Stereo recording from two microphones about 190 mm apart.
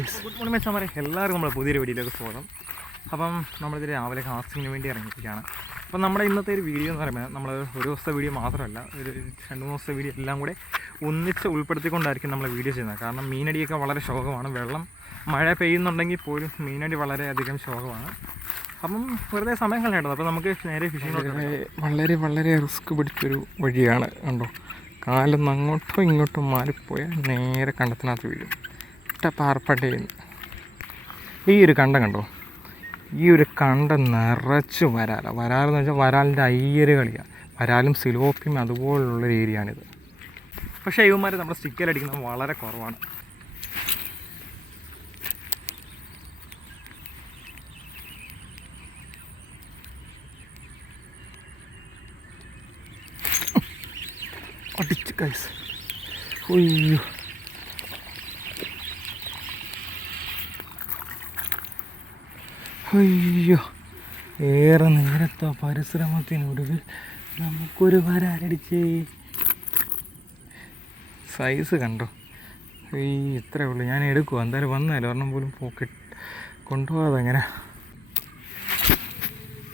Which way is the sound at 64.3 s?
10° right (ahead or behind).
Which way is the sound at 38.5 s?
10° right (ahead or behind).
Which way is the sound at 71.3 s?
Centre (ahead or behind).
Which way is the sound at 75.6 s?
5° right (ahead or behind).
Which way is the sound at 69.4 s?
25° right (ahead or behind).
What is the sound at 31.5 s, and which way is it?
Speech, 5° right (ahead or behind).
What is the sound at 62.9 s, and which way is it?
Speech, centre (ahead or behind).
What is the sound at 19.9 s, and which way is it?
Speech, centre (ahead or behind).